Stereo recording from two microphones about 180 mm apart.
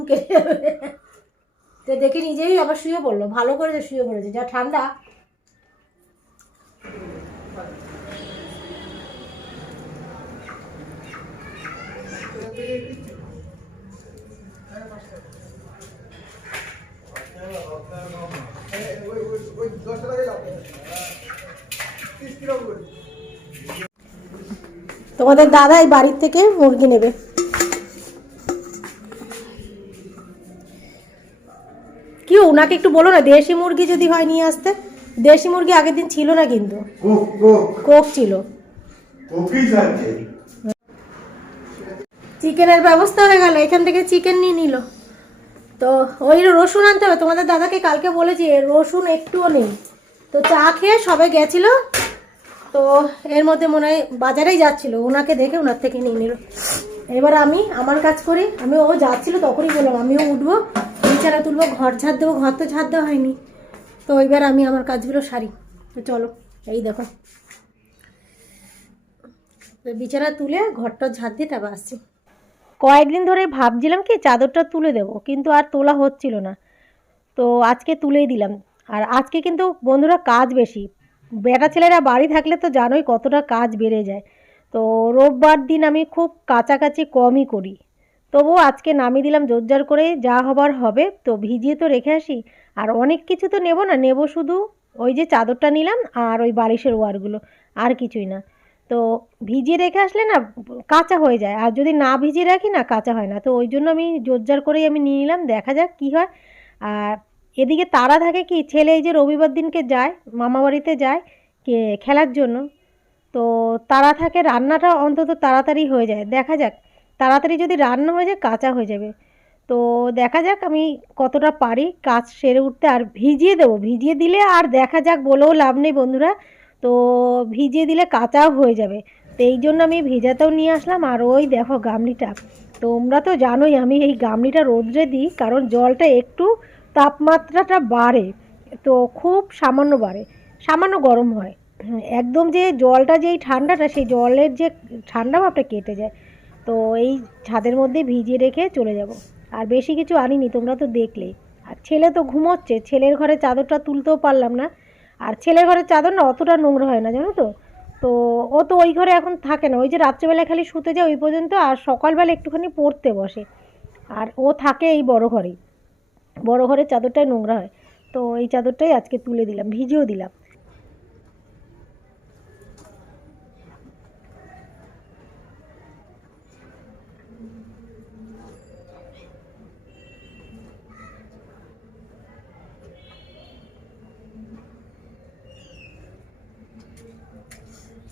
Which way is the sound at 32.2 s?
Centre (ahead or behind).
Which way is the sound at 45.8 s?
15° right (ahead or behind).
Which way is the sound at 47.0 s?
5° right (ahead or behind).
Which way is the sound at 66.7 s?
20° right (ahead or behind).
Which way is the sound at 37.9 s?
5° left (ahead or behind).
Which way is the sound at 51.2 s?
10° left (ahead or behind).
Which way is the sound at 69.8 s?
5° right (ahead or behind).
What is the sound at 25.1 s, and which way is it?
A woman's voice, 10° left (ahead or behind).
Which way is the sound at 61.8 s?
10° right (ahead or behind).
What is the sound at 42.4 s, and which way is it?
A woman's voice, 10° right (ahead or behind).